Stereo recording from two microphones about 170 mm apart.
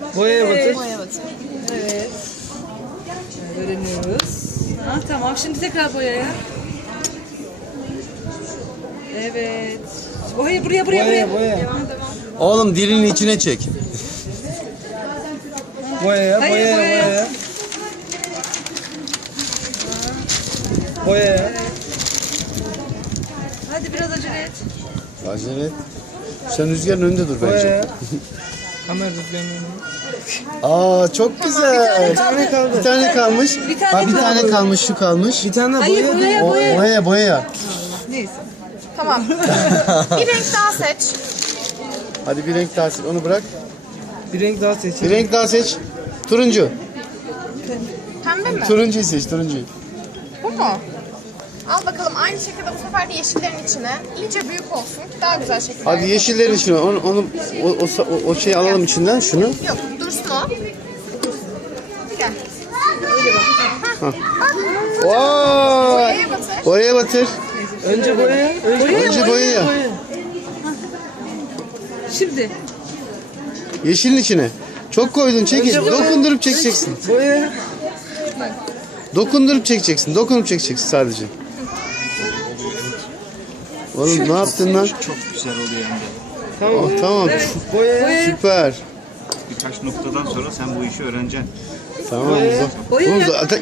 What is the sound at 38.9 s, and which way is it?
Speech, 15° right (ahead or behind).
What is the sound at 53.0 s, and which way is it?
A woman's voice, 10° right (ahead or behind).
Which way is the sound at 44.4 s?
55° right (ahead or behind).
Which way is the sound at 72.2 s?
65° left (ahead or behind).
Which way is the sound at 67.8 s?
55° right (ahead or behind).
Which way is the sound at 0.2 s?
55° right (ahead or behind).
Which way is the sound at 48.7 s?
5° left (ahead or behind).